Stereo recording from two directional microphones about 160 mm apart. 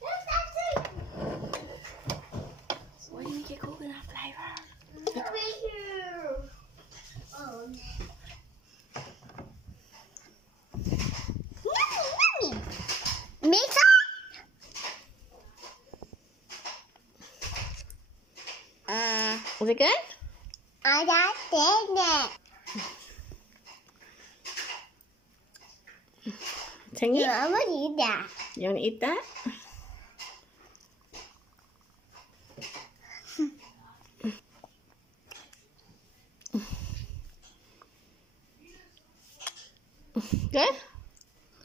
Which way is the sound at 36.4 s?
10° left (ahead or behind).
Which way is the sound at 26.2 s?
5° left (ahead or behind).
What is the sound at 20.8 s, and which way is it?
Babbling, 20° left (ahead or behind).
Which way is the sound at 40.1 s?
5° left (ahead or behind).